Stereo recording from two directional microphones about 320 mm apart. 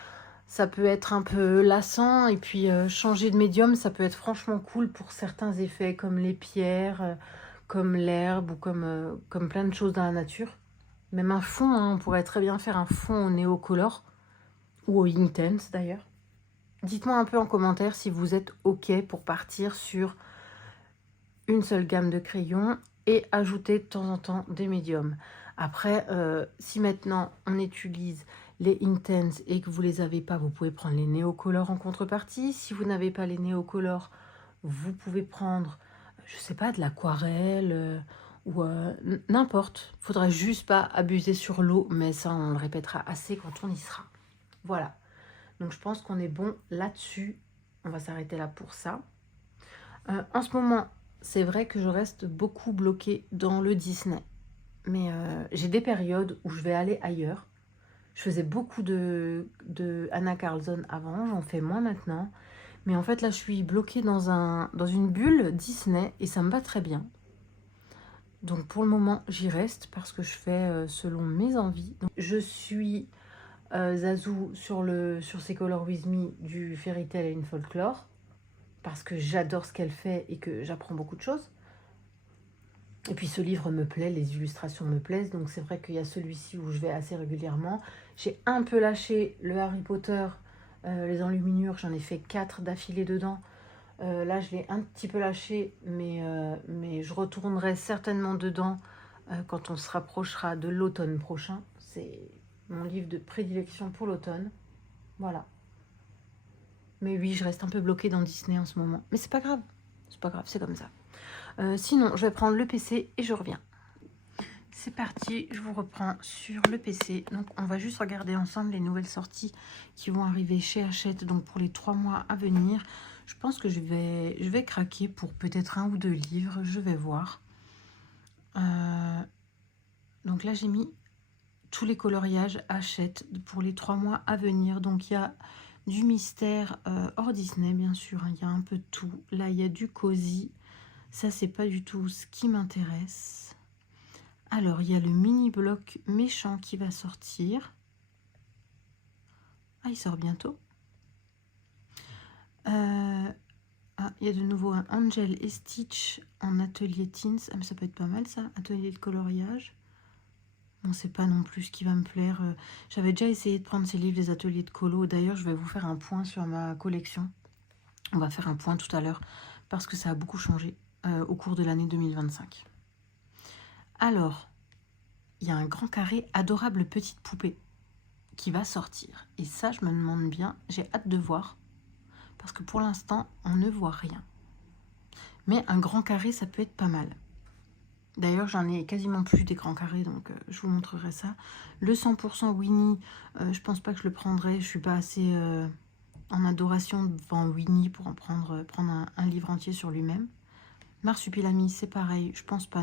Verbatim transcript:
ça peut être un peu lassant. Et puis euh, changer de médium, ça peut être franchement cool pour certains effets comme les pierres, euh, comme l'herbe ou comme, euh, comme plein de choses dans la nature. Même un fond, hein, on pourrait très bien faire un fond au Neocolor ou au Inktense d'ailleurs. Dites-moi un peu en commentaire si vous êtes OK pour partir sur une seule gamme de crayons et ajouter de temps en temps des médiums. Après, euh, si maintenant on utilise les Inktense et que vous ne les avez pas, vous pouvez prendre les Neocolor en contrepartie. Si vous n'avez pas les Neocolor, vous pouvez prendre, je sais pas, de l'aquarelle euh, ou euh, n'importe. Il ne faudra juste pas abuser sur l'eau, mais ça on le répétera assez quand on y sera. Voilà. Donc je pense qu'on est bon là-dessus. On va s'arrêter là pour ça. Euh, en ce moment, c'est vrai que je reste beaucoup bloquée dans le Disney. Mais euh, j'ai des périodes où je vais aller ailleurs. Je faisais beaucoup de, de Anna Carlson avant, j'en fais moins maintenant. Mais en fait là, je suis bloquée dans, un, dans une bulle Disney et ça me va très bien. Donc pour le moment, j'y reste parce que je fais euh, selon mes envies. Donc, je suis... Euh, Zazu sur, le, sur ses Color With Me du Fairy Tail and Folklore parce que j'adore ce qu'elle fait et que j'apprends beaucoup de choses. Et puis ce livre me plaît, les illustrations me plaisent, donc c'est vrai qu'il y a celui-ci où je vais assez régulièrement. J'ai un peu lâché le Harry Potter, euh, les enluminures, j'en ai fait quatre d'affilée dedans. Euh, là je l'ai un petit peu lâché, mais, euh, mais je retournerai certainement dedans euh, quand on se rapprochera de l'automne prochain. C'est mon livre de prédilection pour l'automne. Voilà. Mais oui, je reste un peu bloquée dans Disney en ce moment. Mais c'est pas grave. C'est pas grave, c'est comme ça. Euh, sinon, je vais prendre le P C et je reviens. C'est parti, je vous reprends sur le P C. Donc, on va juste regarder ensemble les nouvelles sorties qui vont arriver chez Hachette. Donc, pour les trois mois à venir, je pense que je vais, je vais craquer pour peut-être un ou deux livres. Je vais voir. Euh, donc là, j'ai mis tous les coloriages Hachette pour les trois mois à venir. Donc il y a du mystère euh, hors Disney bien sûr, hein, il y a un peu de tout. Là il y a du cosy, ça c'est pas du tout ce qui m'intéresse. Alors il y a le mini bloc méchant qui va sortir. Ah, il sort bientôt. Euh, ah, il y a de nouveau un Angel et Stitch en atelier teens. Ah, mais ça peut être pas mal ça, atelier de coloriage. Bon, c'est pas non plus ce qui va me plaire. J'avais déjà essayé de prendre ces livres des ateliers de colo. D'ailleurs, je vais vous faire un point sur ma collection. On va faire un point tout à l'heure parce que ça a beaucoup changé euh, au cours de l'année deux mille vingt-cinq. Alors, il y a un grand carré adorable petite poupée qui va sortir. Et ça, je me demande bien, j'ai hâte de voir parce que pour l'instant, on ne voit rien. Mais un grand carré, ça peut être pas mal. D'ailleurs, j'en ai quasiment plus des grands carrés, donc euh, je vous montrerai ça. Le cent pour cent Winnie, euh, je pense pas que je le prendrai. Je suis pas assez euh, en adoration devant Winnie pour en prendre, prendre un, un livre entier sur lui-même. Marsupilami, c'est pareil, je pense pas.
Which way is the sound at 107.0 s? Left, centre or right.
Centre.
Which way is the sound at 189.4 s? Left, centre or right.
Centre.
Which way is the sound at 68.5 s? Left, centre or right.
Centre.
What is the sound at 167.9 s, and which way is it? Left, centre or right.
Speech, left.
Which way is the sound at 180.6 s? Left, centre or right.
Centre.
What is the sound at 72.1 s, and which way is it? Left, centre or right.
Speech, centre.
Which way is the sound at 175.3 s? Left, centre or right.
Left.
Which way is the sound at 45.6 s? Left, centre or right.
Centre.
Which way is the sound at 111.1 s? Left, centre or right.
Centre.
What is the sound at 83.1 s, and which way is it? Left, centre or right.
Speech, centre.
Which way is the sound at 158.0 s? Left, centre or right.
Left.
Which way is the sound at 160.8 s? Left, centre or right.
Left.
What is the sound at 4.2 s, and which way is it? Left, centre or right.
Speech, centre.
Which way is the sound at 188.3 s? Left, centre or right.
Centre.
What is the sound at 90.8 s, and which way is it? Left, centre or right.
Speech, centre.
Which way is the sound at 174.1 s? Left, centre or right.
Left.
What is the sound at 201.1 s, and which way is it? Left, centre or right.
Speech, left.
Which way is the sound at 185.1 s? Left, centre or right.
Centre.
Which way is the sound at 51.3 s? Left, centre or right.
Centre.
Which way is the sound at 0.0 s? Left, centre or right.
Centre.